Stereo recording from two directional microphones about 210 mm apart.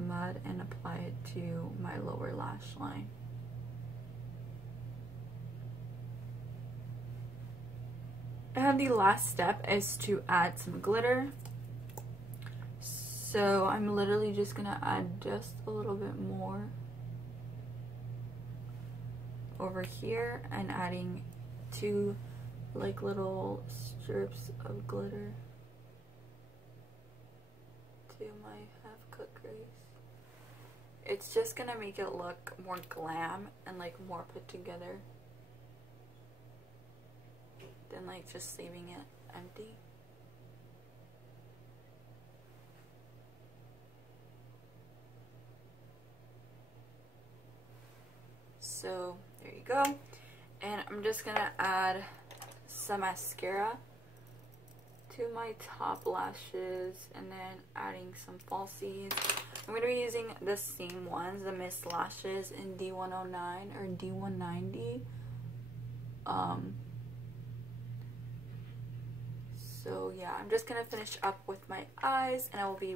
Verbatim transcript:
mud and apply it to my lower lash line. And the last step is to add some glitter. So I'm literally just gonna add just a little bit more over here and adding two like little strips of glitter to my half-cut crease. It's just gonna make it look more glam and like more put together than like just leaving it empty. So there you go. And I'm just gonna add some mascara to my top lashes and then adding some falsies. I'm going to be using the same ones, the Miss Lashes in D one oh nine or D one ninety. Um, so yeah, I'm just going to finish up with my eyes and I will be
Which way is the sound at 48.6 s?
10° right (ahead or behind).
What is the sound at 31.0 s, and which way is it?
Speech, 10° right (ahead or behind).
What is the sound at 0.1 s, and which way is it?
Music, 10° right (ahead or behind).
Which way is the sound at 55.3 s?
5° right (ahead or behind).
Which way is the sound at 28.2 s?
10° right (ahead or behind).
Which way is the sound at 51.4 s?
5° right (ahead or behind).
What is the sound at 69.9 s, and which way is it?
A woman's voice, 15° right (ahead or behind).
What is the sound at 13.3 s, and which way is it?
Speech, 10° right (ahead or behind).